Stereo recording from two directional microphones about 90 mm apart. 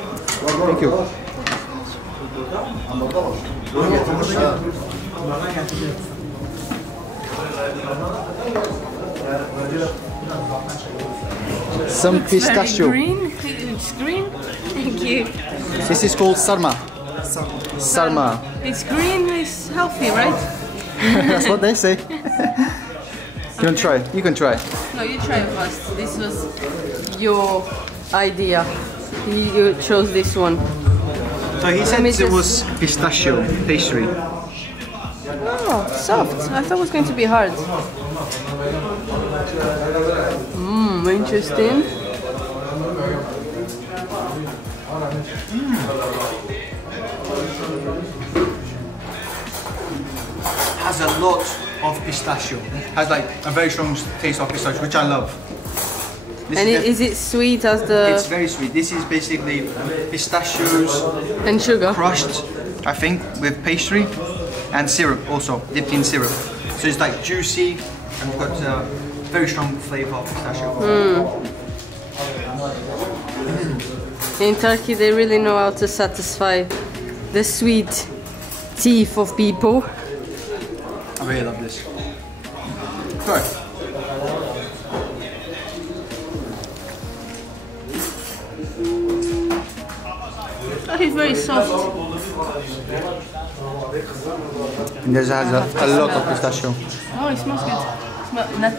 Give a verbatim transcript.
Thank you. Some looks pistachio. Green. It's green. Thank you. This is called sarma. Sarma. It's green. It's healthy, right? That's what they say. You can try. You can try. No, you try first. This was your idea. You chose this one. So he said it just... was pistachio pastry. Oh, soft. I thought it was going to be hard. Mmm, interesting. Mm. Has a lot of pistachio. Has like a very strong taste of pistachio, which I love. This and is, is it sweet as the... It's very sweet. This is basically pistachios and sugar crushed, I think, with pastry and syrup also, dipped in syrup. So it's like juicy and got a very strong flavour of pistachio. Mm. Mm. In Turkey they really know how to satisfy the sweet teeth of people. I really love this. Sorry. Oh, it's very soft. And this has a, a lot of pistachio. Oh, it smells good. It smells nut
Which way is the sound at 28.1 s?
35° right (ahead or behind).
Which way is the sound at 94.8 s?
Centre (ahead or behind).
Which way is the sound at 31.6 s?
Centre (ahead or behind).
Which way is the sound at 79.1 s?
5° right (ahead or behind).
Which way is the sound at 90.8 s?
5° left (ahead or behind).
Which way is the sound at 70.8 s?
Centre (ahead or behind).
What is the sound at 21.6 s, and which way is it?
Speech, 25° left (ahead or behind).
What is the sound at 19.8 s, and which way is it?
A woman's voice, 5° left (ahead or behind).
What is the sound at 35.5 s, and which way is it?
Speech, 5° right (ahead or behind).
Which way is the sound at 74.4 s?
Centre (ahead or behind).